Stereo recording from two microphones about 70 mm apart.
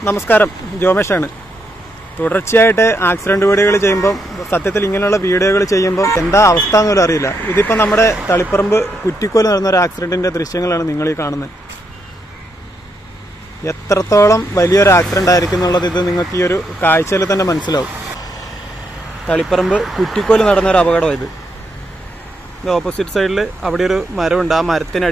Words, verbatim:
നമസ്കാരം, ജോമേഷാണ്. തുടർച്ചയായിട്ട് ആക്സിഡന്റ് വീഡിയോകൾ ചെയ്യുമ്പം സത്യത്തിൽ ഇങ്ങനെയുള്ള വീഡിയോകൾ ചെയ്യുമ്പം എന്താ അവസ്ഥ എന്നുപോലും അറിയില്ല. ഇതിപ്പോൾ നമ്മുടെ തളിപ്പറമ്പ് കുറ്റിക്കോല് നടന്ന ഒരു ആക്സിഡന്റിന്റെ ദൃശ്യങ്ങളാണ് നിങ്ങൾ ഈ കാണുന്നത്. എത്രത്തോളം വലിയൊരു ആക്സിഡന്റ് ആയിരിക്കും എന്നുള്ളത് ഇത് നിങ്ങൾക്ക് ഈ ഒരു കാഴ്ചയിൽ തന്നെ മനസ്സിലാവും. തളിപ്പറമ്പ് കുറ്റിക്കോല് നടന്ന ഒരു അപകടം ഇത്. ഓപ്പോസിറ്റ് സൈഡിൽ അവിടെ ഒരു മരമുണ്ട്. ആ മരത്തിന്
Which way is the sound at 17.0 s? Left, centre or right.
Left.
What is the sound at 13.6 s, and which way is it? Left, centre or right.
Speech, left.